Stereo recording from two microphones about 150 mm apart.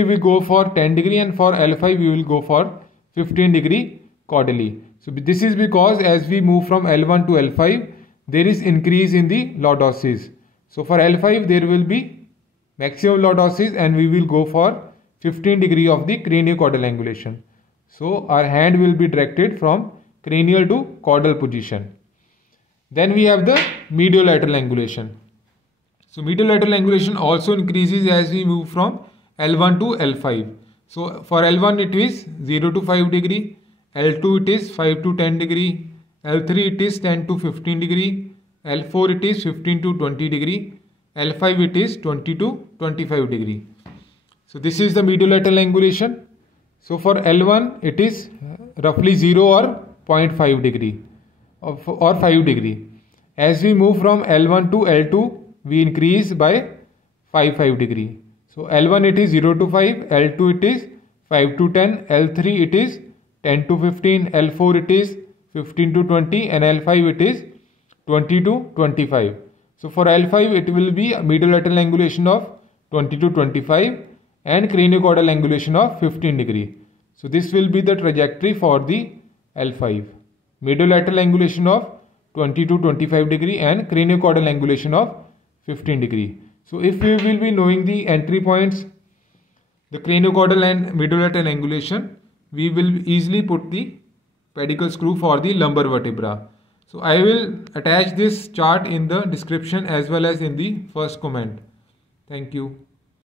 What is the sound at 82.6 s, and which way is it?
Speech, 55° left (ahead or behind).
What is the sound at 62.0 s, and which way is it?
A man's voice, 60° left (ahead or behind).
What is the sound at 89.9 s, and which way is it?
A man's voice, 55° left (ahead or behind).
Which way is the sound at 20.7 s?
65° left (ahead or behind).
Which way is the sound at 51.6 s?
75° left (ahead or behind).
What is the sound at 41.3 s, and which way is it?
A man's voice, 40° left (ahead or behind).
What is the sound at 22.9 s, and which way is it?
Speech, 60° left (ahead or behind).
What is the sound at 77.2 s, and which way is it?
A man's voice, 65° left (ahead or behind).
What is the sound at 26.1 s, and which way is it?
A man's voice, 45° left (ahead or behind).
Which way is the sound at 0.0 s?
65° left (ahead or behind).